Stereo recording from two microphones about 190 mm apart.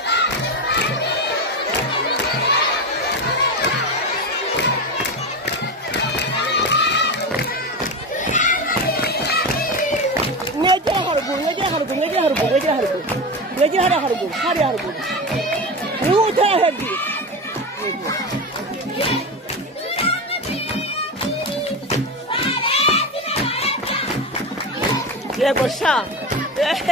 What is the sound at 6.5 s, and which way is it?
Crowd, 65° left (ahead or behind).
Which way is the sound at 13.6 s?
30° right (ahead or behind).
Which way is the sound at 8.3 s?
40° left (ahead or behind).